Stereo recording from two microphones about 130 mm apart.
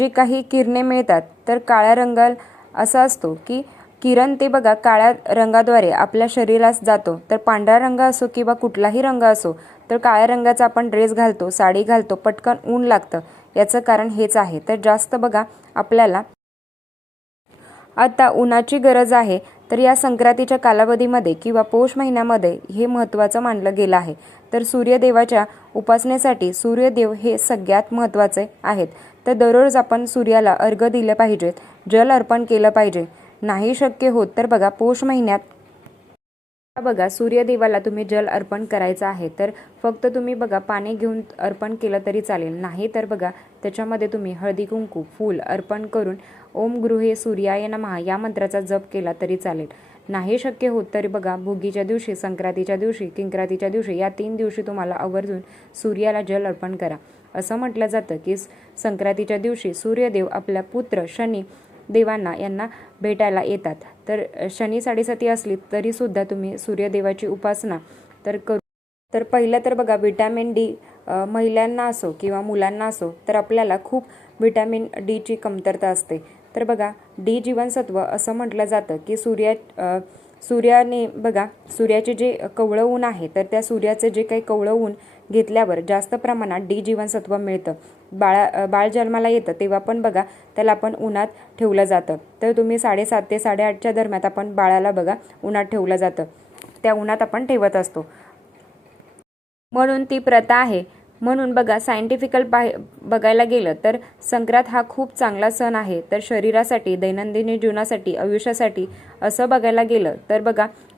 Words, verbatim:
जी काही किरणे मिळतात तर काळ्या रंगाल असा असतो की किरण ते बघा काळ्या रंगाद्वारे आपल्या शरीरास जातो। तर पांढरा रंग असो किंवा कुठलाही रंग असो तर काळ्या रंगाचा आपण ड्रेस घालतो, साडी घालतो, पटकन ऊन लागतं, याचं कारण हेच आहे। तर जास्त बघा आपल्याला आता उन्हाची गरज आहे, तर या संक्रांतीच्या कालावधीमध्ये किंवा पौष महिन्यामध्ये हे महत्त्वाचं मानलं गेलं आहे। तर सूर्यदेवाच्या उपासनेसाठी सूर्यदेव हे सगळ्यात महत्त्वाचे आहेत। तर दररोज आपण सूर्याला अर्घ्य दिले पाहिजे, जल अर्पण केलं पाहिजे। नाही शक्य होत तर बघा पौष महिन्यात बघा सूर्यदेवाला तुम्ही जल अर्पण करायचं आहे, तर फक्त तुम्ही बघा पाणी घेऊन अर्पण केलं तरी चालेल। नाही तर बघा त्याच्यामध्ये तुम्ही हळदी कुंकू फूल अर्पण करून ओम गृहे सूर्याय नमः या मंत्राचा जप केला तरी चालेल। नाही शक्य होत तरी बघा भोगीच्या दिवशी, संक्रांतीच्या दिवशी, किंक्रांतीच्या दिवशी या तीन दिवशी तुम्हाला आवर्जून सूर्याला जल अर्पण करा। असं म्हटलं जातं की संक्रांतीच्या दिवशी सूर्यदेव आपल्या पुत्र शनी देवांना यांना भेटायला येतात। तर शनी साडेसाती असली तरी सुद्धा तुम्ही सूर्यदेवाची उपासना तर करू। तर पहिलं तर बघा विटॅमिन डी महिलांना असो किंवा मुलांना असो तर आपल्याला खूप विटॅमिन डीची कमतरता असते। तर बघा डी जीवनसत्व असं म्हटलं जातं की सूर्या सूर्याने बघा सूर्याचे जे कवळं ऊन आहे तर त्या सूर्याचे जे काही कवळं ऊन घेतल्यावर जास्त प्रमाणात डी जीवनसत्व मिळतं। बाळा बाळ जन्माला येतं तेव्हा पण बघा त्याला आपण उन्हात ठेवलं जातं। तर तुम्ही साडेसात ते साडेआठच्या दरम्यान आपण बाळाला बघा उन्हात ठेवलं जातं, त्या उन्हात आपण ठेवत असतो, म्हणून ती प्रथा आहे। म्हणून बघा सायंटिफिकल पाह बघायला गेलं तर संक्रांत हा खूप चांगला सण आहे। तर शरीरासाठी, दैनंदिन जीवनासाठी, आयुष्यासाठी असं बघायला गेलं तर बघा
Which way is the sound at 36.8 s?
20° left (ahead or behind).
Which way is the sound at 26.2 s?
15° left (ahead or behind).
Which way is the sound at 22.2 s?
20° left (ahead or behind).